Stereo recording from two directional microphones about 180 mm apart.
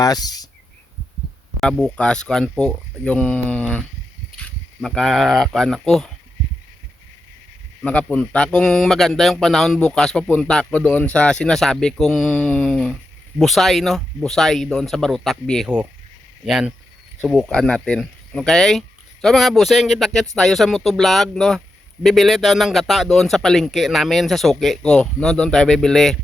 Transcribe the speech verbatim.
bukas bukas kuan po yung makakuan ako, makapunta. Kung maganda yung panahon bukas, papunta ako doon sa sinasabi kong Busay, no? Busay doon sa Barutak Viejo. Yan, subukan natin. Okay? So mga busing, kita-kits tayo sa motovlog, no? Bibili tayo ng gata doon sa palengke namin sa suki ko, no? Doon tayo bibili.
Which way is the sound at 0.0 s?
20° left (ahead or behind).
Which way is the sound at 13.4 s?
Centre (ahead or behind).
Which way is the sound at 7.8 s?
5° left (ahead or behind).